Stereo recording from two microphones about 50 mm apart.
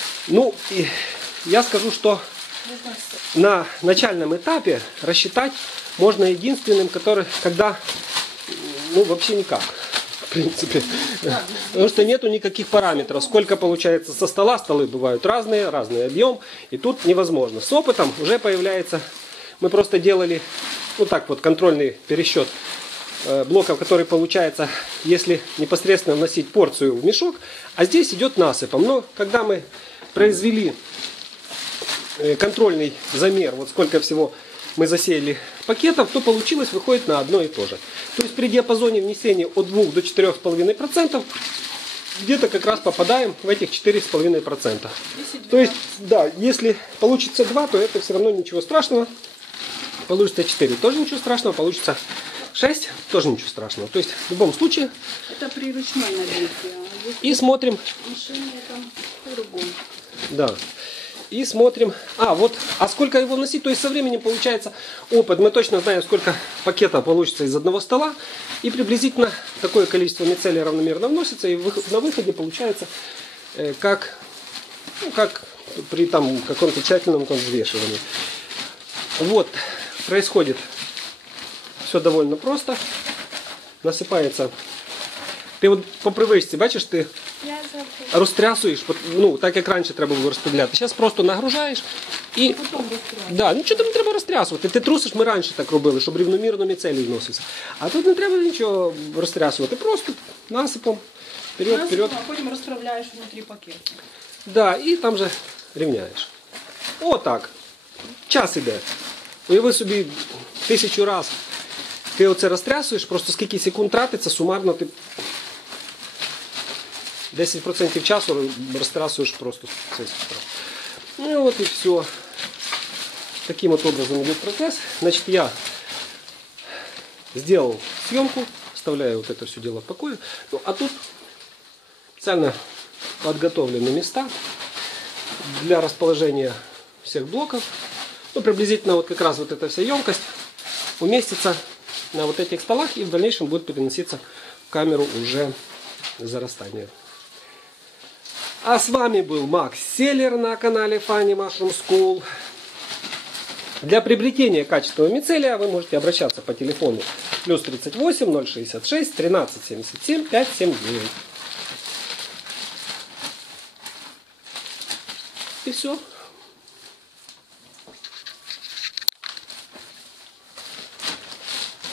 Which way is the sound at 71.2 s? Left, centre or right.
Right.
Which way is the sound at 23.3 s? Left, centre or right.
Centre.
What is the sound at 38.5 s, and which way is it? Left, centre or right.
Speech, centre.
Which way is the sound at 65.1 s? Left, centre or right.
Centre.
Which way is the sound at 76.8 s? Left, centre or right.
Centre.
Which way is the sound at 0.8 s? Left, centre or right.
Right.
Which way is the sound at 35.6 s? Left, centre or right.
Centre.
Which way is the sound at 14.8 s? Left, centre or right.
Centre.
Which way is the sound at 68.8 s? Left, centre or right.
Centre.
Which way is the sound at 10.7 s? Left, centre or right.
Centre.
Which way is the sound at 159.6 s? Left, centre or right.
Right.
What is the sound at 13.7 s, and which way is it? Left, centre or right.
Speech, centre.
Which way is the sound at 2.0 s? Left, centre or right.
Centre.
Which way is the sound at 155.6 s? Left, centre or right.
Right.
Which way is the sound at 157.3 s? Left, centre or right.
Right.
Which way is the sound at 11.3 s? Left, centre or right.
Left.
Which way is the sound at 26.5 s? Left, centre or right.
Centre.